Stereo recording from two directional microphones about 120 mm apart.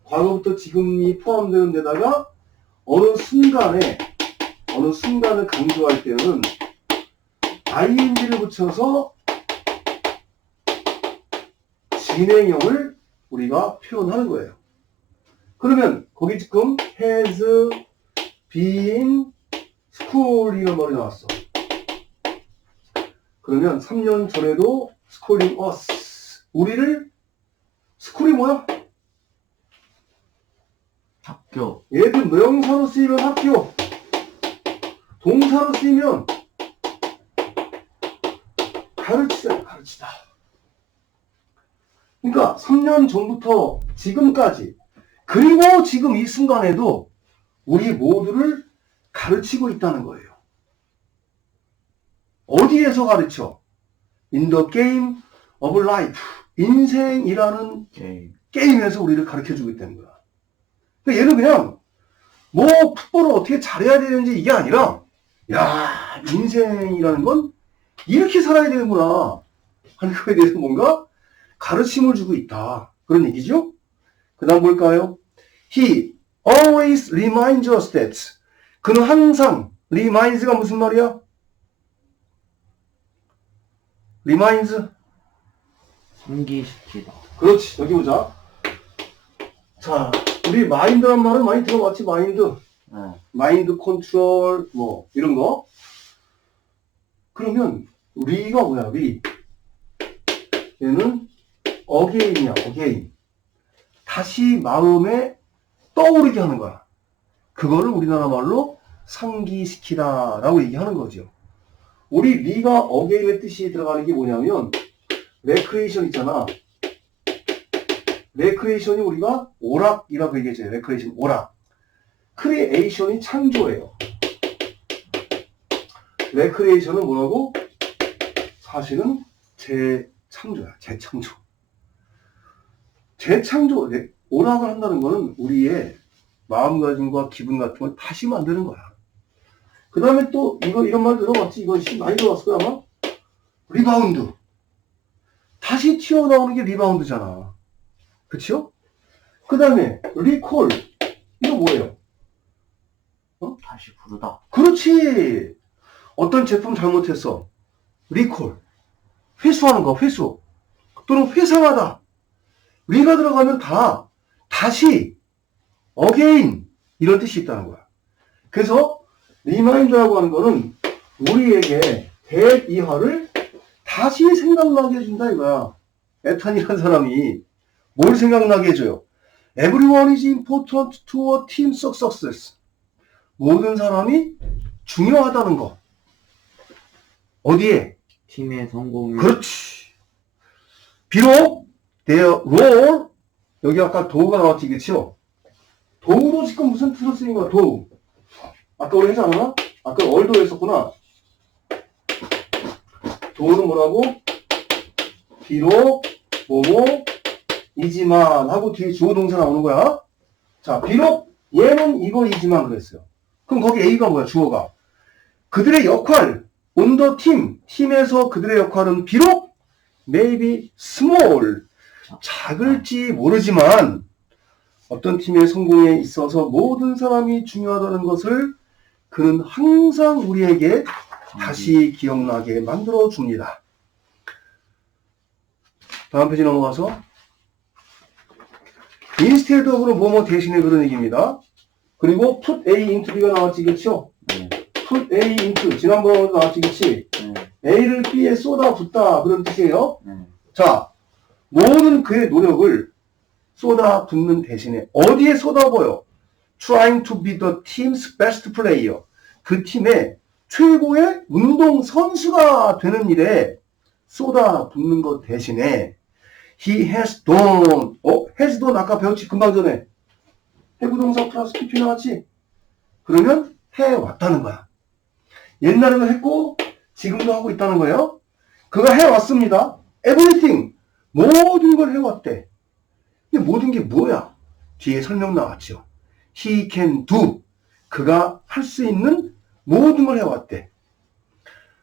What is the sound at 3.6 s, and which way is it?
Speech, 15° left (ahead or behind).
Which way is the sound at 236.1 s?
Centre (ahead or behind).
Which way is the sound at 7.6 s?
15° left (ahead or behind).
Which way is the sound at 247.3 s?
5° left (ahead or behind).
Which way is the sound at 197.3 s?
Centre (ahead or behind).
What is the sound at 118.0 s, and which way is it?
Speech, 5° left (ahead or behind).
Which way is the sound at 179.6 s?
Centre (ahead or behind).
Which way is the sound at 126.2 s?
5° left (ahead or behind).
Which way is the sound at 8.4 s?
5° left (ahead or behind).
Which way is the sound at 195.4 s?
Centre (ahead or behind).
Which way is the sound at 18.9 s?
Centre (ahead or behind).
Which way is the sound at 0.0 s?
10° left (ahead or behind).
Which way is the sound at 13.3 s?
5° left (ahead or behind).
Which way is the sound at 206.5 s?
5° left (ahead or behind).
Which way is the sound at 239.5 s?
Centre (ahead or behind).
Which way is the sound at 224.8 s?
Centre (ahead or behind).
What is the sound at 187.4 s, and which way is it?
Speech, centre (ahead or behind).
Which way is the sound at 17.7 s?
20° left (ahead or behind).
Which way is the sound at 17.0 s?
45° left (ahead or behind).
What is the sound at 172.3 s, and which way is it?
A man's voice, centre (ahead or behind).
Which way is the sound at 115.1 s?
5° left (ahead or behind).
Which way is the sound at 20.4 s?
Centre (ahead or behind).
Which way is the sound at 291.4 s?
Centre (ahead or behind).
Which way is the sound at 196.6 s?
10° left (ahead or behind).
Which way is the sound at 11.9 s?
10° left (ahead or behind).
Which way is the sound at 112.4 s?
5° left (ahead or behind).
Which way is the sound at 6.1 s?
15° left (ahead or behind).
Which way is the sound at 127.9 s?
10° left (ahead or behind).